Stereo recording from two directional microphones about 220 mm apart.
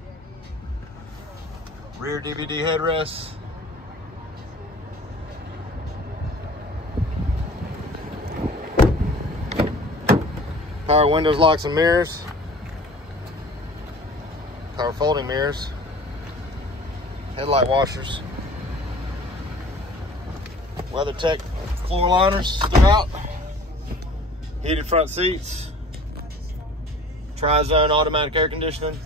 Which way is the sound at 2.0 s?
15° right (ahead or behind).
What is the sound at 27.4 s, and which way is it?
Speech, 25° right (ahead or behind).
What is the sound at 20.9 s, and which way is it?
Speech, 20° right (ahead or behind).